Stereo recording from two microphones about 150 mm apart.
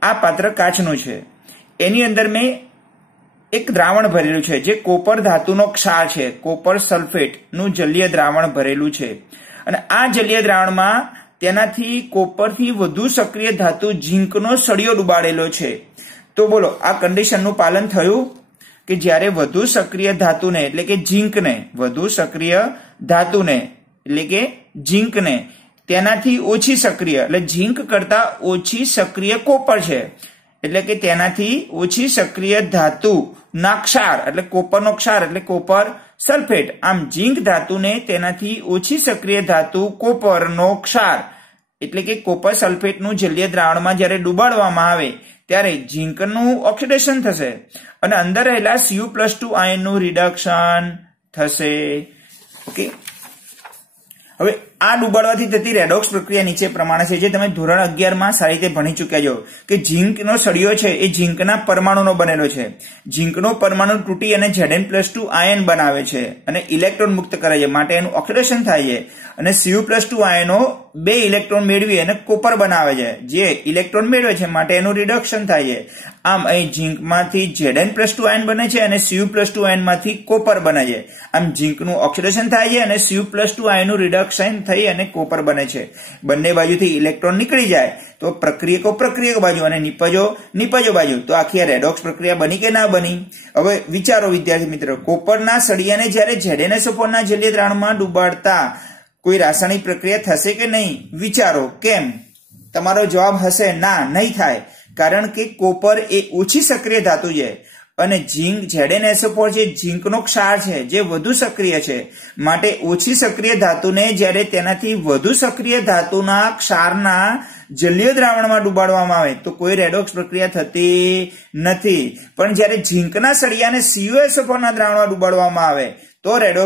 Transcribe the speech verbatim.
આ પાત્ર કાચનું છે. એની અંદર મેં એક દ્રાવણ ભરેલું છે જે કોપર ધાતુનો ક્ષાર છે, કોપર સલ્ફેટ નું જલીય દ્રાવણ ભરેલું છે. અને આ જલીય દ્રાવણમાં તેનાથી કોપરથી વધુ સક્રિય ધાતુ ઝીંકનો સળિયો ડુબાડેલો છે. તો બોલો આ કન્ડિશનનું પાલન થયું કે જ્યારે વધુ સક્રિય ધાતુને એટલે કે ઝીંકને વધુ સક્રિય ધાતુને એટલે કે ઝીંકને તેનાથી ઓછી સક્રિય એટલે ઝીંક કરતા ઓછી સક્રિય કોપર છે એટલે કે તેનાથી ઓછી સક્રિય ધાતુ ના ક્ષાર એટલે કોપરનો ક્ષાર એટલે કોપર સલ્ફેટ. આમ ઝીંક ધાતુને તેનાથી ઓછી સક્રિય ધાતુ કોપરનો ક્ષાર એટલે કે કોપર સલ્ફેટનું જલીય દ્રાવણમાં જ્યારે ડુબાડવામાં આવે ત્યારે ઝીંકનું ઓક્સિડેશન થશે અને અંદર રહેલા સીયુ પ્લસ ટુ આયનનું રિડક્શન થશે. ઓકે, હવે આ ડુબાડવાથી થતી રેડોક્સ પ્રક્રિયા નીચે પ્રમાણે છે જે તમે ધોરણ અગિયાર માં સારી રીતે ભણી ચૂક્યા છો કે ઝીંકનો સળિયો છે એ ઝીંકના પરમાણુનો બનેલો છે. ઝીંકનો પરમાણુ તૂટી અને ઝેડ પ્લસ ટુ આયન બનાવે છે અને ઇલેક્ટ્રોન મુક્ત કરે છે, માટે એનું ઓક્સિડેશન થાય છે અને સીયુ પ્લસ ટુ આયનો બે ઇલેક્ટ્રોન મેળવી અને કોપર બનાવે છે, જે ઇલેક્ટ્રોન મેળવે છે માટે એનું રિડક્શન થાય છે. આમ અહીં ઝીંકમાંથી ઝેડ પ્લસ ટુ આયન બને છે અને સીયુ પ્લસ ટુ આયનમાંથી કોપર બને છે. આમ ઝીંકનું ઓક્સિડેશન થાય છે અને સીયુ પ્લસ ટુ આયનનું રિડક્શન થઈ અને કોપર બને છે. બંને બાજુથી ઇલેક્ટ્રોન નીકળી જાય તો પ્રક્રિયકો પ્રક્રિયક બાજુ અને નિપજો નિપજો બાજુ. તો આખી આ રેડોક્સ પ્રક્રિયા બની કે ના બની? હવે વિચારો વિદ્યાર્થી મિત્રો, કોપરના સળિયાને જ્યારે Z N S O four ના જલીય દ્રાવણમાં ડુબાડતા કોઈ રાસાયણિક પ્રક્રિયા થશે કે નહીં? વિચારો. કેમ? તમારો જવાબ હશે ના, નહીં થાય. કારણ કે કોપર એ ઓછી સક્રિય ધાતુ છે અને ઝીંક Z N S O four જે ઝીંકનો ક્ષાર છે જે વધુ સક્રિય છે, માટે ઓછી સક્રિય ધાતુને જ્યારે તેનાથી વધુ સક્રિય ધાતુના ક્ષારના જલીય દ્રાવણમાં ડુબાડવામાં આવે તો કોઈ રેડોક્સ પ્રક્રિયા થતી નથી. પણ જ્યારે ઝીંકના સળિયાને સીયુ એસ ઓ ફોર ના દ્રાવણમાં ડુબાડવામાં આવે તો રેડોક્સ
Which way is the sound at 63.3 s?
15° left (ahead or behind).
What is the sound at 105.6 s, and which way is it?
A man's voice, 15° left (ahead or behind).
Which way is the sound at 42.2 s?
10° left (ahead or behind).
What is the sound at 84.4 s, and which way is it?
A man's voice, 15° left (ahead or behind).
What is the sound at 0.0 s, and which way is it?
A man's voice, 15° left (ahead or behind).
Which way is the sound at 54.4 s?
15° left (ahead or behind).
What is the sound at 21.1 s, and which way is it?
Speech, 10° left (ahead or behind).